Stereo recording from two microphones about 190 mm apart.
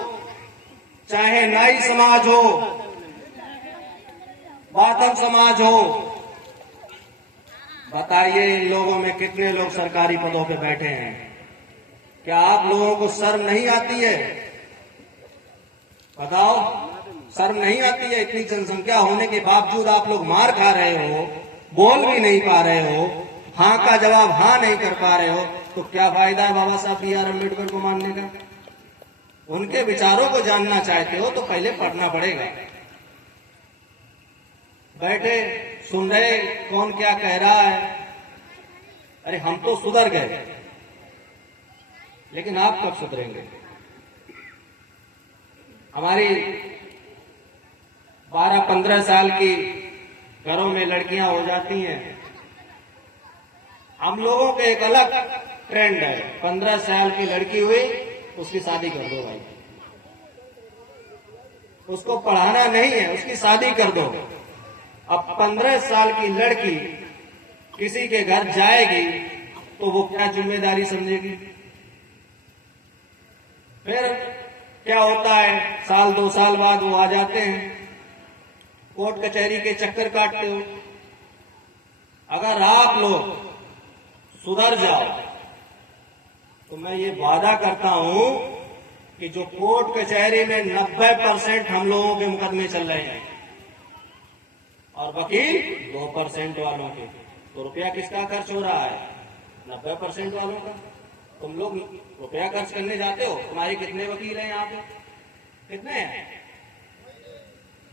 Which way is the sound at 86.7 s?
45° right (ahead or behind).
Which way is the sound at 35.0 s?
55° right (ahead or behind).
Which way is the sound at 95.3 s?
50° right (ahead or behind).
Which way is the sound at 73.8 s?
50° right (ahead or behind).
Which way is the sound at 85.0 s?
45° right (ahead or behind).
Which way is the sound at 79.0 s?
55° right (ahead or behind).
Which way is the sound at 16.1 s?
55° right (ahead or behind).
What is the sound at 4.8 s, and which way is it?
A man's voice, 55° right (ahead or behind).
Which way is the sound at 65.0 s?
50° right (ahead or behind).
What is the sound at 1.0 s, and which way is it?
A man's voice, 55° right (ahead or behind).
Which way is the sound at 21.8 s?
55° right (ahead or behind).